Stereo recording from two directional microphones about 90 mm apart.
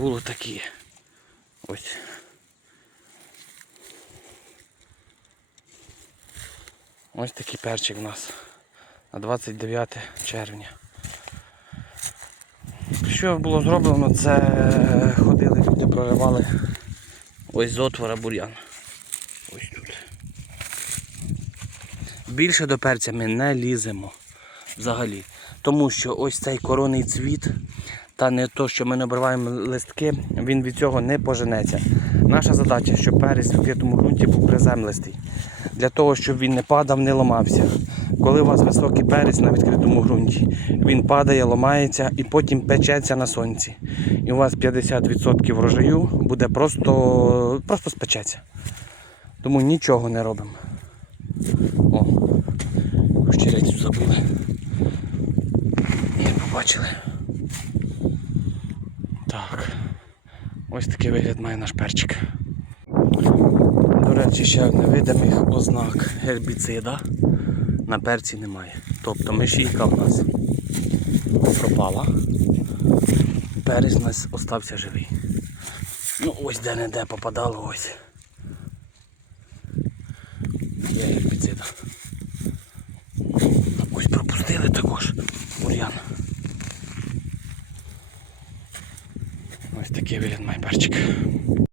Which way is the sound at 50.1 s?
35° left (ahead or behind).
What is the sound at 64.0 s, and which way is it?
Speech, 30° left (ahead or behind).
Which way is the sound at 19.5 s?
55° left (ahead or behind).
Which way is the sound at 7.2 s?
25° left (ahead or behind).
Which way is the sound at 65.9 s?
45° left (ahead or behind).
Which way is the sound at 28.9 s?
50° left (ahead or behind).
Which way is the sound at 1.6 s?
30° left (ahead or behind).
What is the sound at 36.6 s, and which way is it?
Speech, 45° left (ahead or behind).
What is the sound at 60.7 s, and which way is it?
Speech, centre (ahead or behind).